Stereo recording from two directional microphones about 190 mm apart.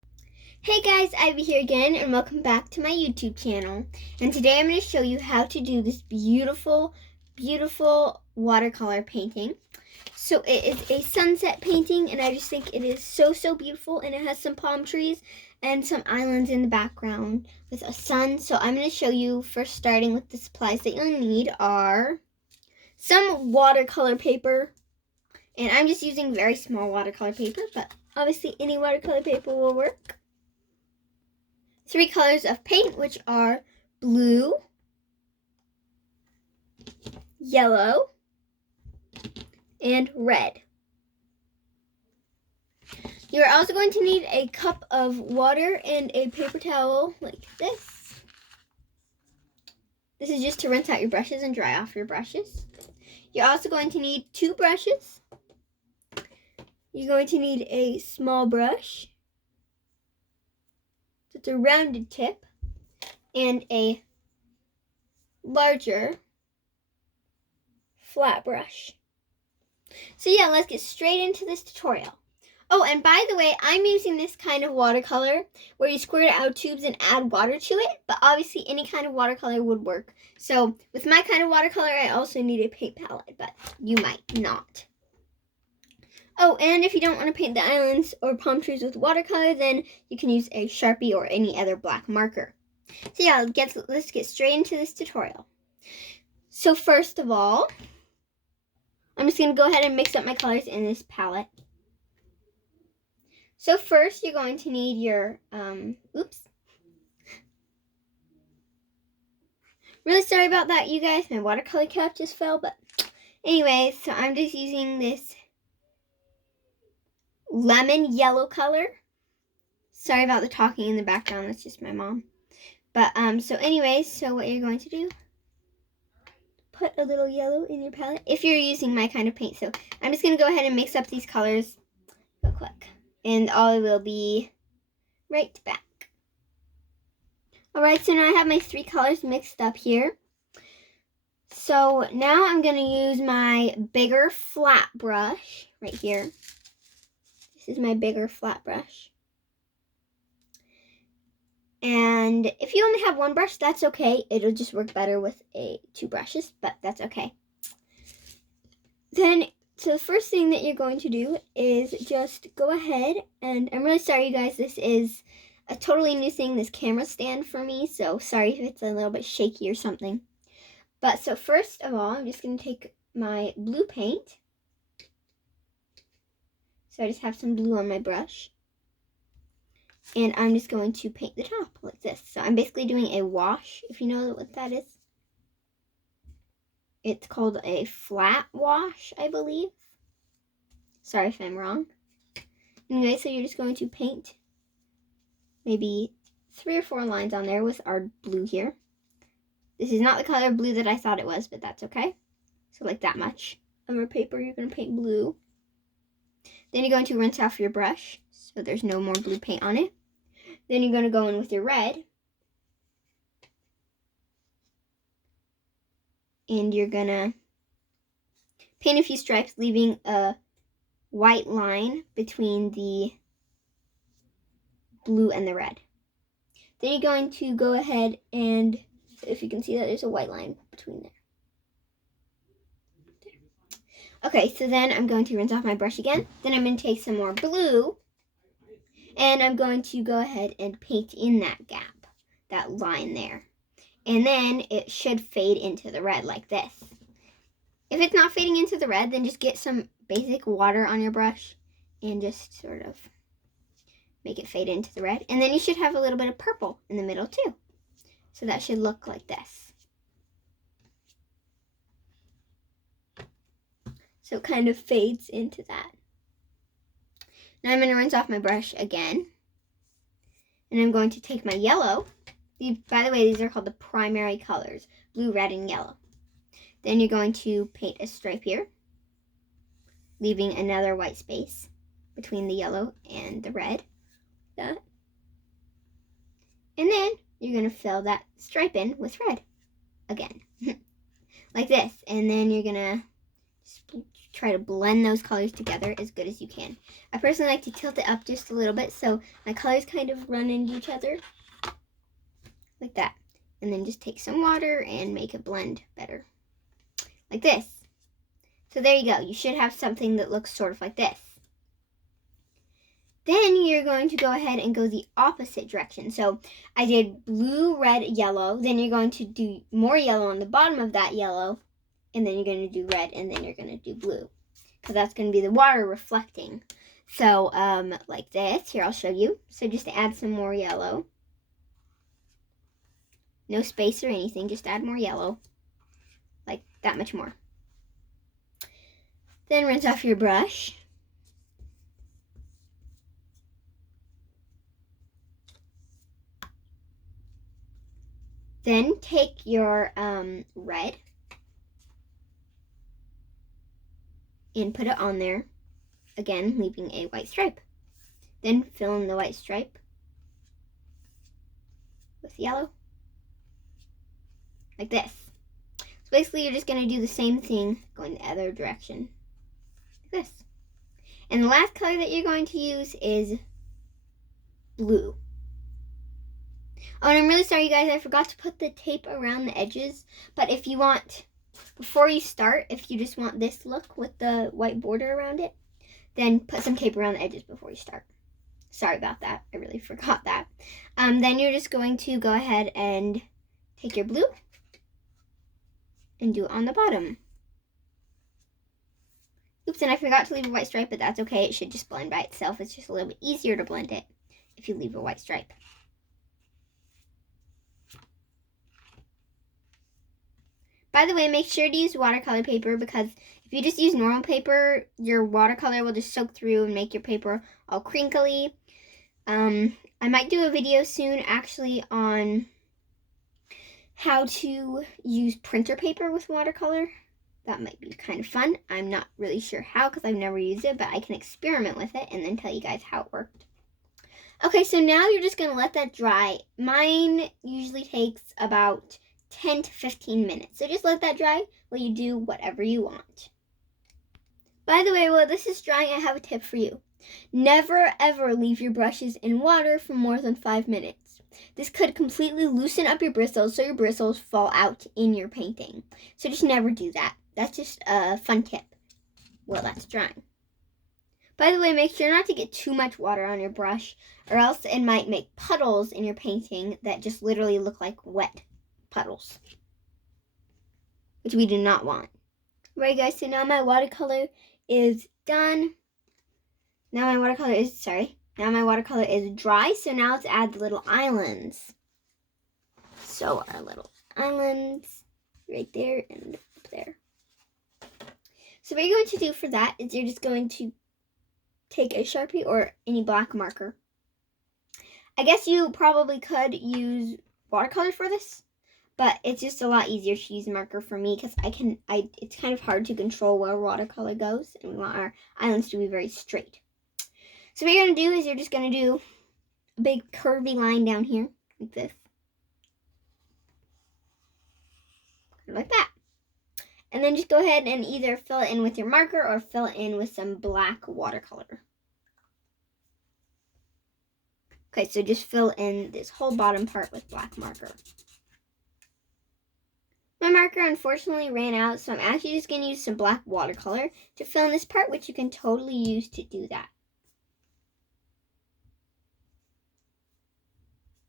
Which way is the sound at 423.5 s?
40° right (ahead or behind).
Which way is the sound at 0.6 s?
45° right (ahead or behind).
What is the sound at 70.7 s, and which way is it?
Speech, 40° right (ahead or behind).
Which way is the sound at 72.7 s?
45° right (ahead or behind).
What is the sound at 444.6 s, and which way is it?
A woman's voice, 40° right (ahead or behind).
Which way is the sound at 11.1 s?
45° right (ahead or behind).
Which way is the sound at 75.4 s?
30° right (ahead or behind).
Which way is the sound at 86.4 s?
45° right (ahead or behind).